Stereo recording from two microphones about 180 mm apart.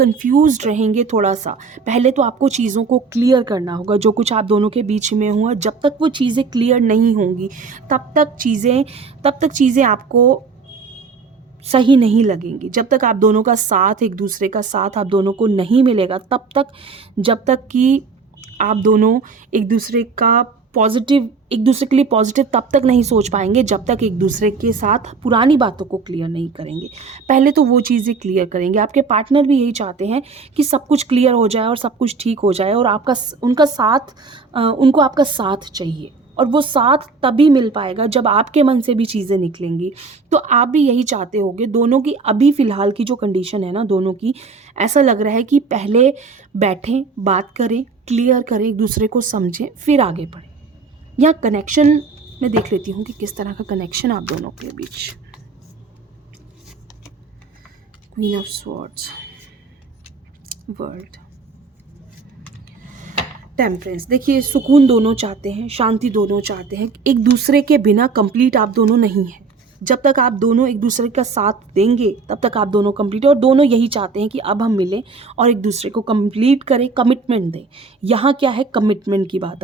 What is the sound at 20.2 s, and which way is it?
Speech, 50° right (ahead or behind).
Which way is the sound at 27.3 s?
45° right (ahead or behind).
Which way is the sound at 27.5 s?
60° right (ahead or behind).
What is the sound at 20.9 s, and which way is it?
Speech, 30° right (ahead or behind).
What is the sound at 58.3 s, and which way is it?
Speech, 60° right (ahead or behind).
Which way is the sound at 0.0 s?
50° right (ahead or behind).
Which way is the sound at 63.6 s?
55° right (ahead or behind).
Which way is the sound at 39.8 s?
35° right (ahead or behind).